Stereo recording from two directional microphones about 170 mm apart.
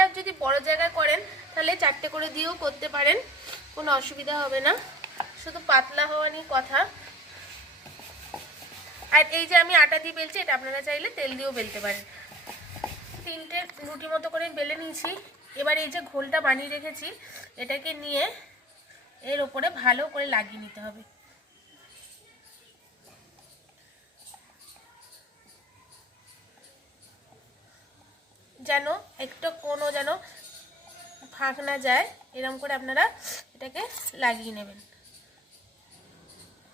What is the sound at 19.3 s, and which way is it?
Speech, 25° right (ahead or behind).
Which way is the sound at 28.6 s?
10° right (ahead or behind).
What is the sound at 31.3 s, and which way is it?
A woman's voice, 5° right (ahead or behind).